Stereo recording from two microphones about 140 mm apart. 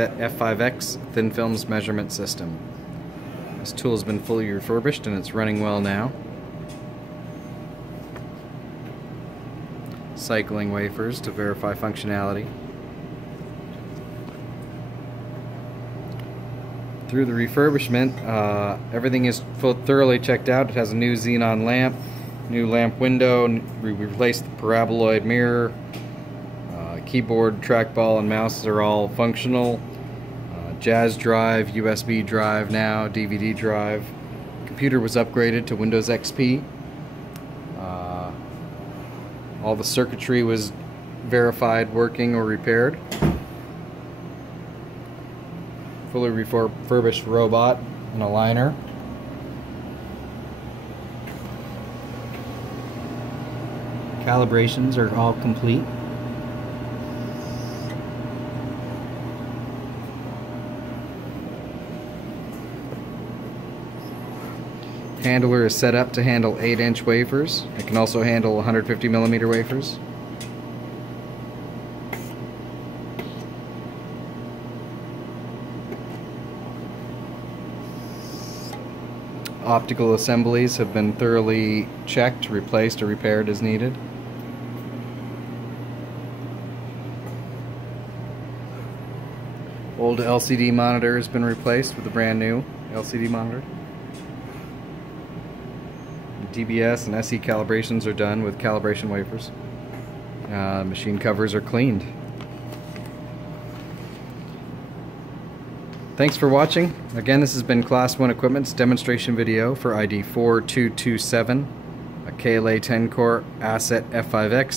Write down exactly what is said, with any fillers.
F five X Thin Films measurement system. This tool has been fully refurbished and it's running well now. Cycling wafers to verify functionality. Through the refurbishment, uh, everything is full, thoroughly checked out. It has a new xenon lamp, new lamp window, we replaced the paraboloid mirror, uh, keyboard, trackball, and mouse are all functional. Jazz drive, U S B drive now, D V D drive. Computer was upgraded to Windows X P. Uh, all the circuitry was verified, working, or repaired. Fully refurbished robot and aligner. Calibrations are all complete. Handler is set up to handle eight inch wafers. It can also handle one hundred fifty millimeter wafers. Optical assemblies have been thoroughly checked, replaced, or repaired as needed. Old L C D monitor has been replaced with a brand new L C D monitor. D B S and S E calibrations are done with calibration wafers. Uh, machine covers are cleaned. Thanks for watching. Again, this has been Class one Equipment's demonstration video for I D four two two seven, a K L A ten core Asset F five X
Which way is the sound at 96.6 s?
5° right (ahead or behind).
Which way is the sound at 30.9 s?
5° left (ahead or behind).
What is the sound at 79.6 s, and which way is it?
Speech, 10° right (ahead or behind).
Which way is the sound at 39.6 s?
Centre (ahead or behind).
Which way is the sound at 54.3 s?
30° right (ahead or behind).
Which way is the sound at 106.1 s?
10° right (ahead or behind).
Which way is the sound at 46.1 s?
10° right (ahead or behind).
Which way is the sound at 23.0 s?
5° left (ahead or behind).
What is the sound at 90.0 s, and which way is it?
Speech, 10° right (ahead or behind).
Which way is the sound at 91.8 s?
15° right (ahead or behind).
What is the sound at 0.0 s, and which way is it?
Speech, 5° left (ahead or behind).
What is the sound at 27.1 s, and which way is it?
Speech, 5° left (ahead or behind).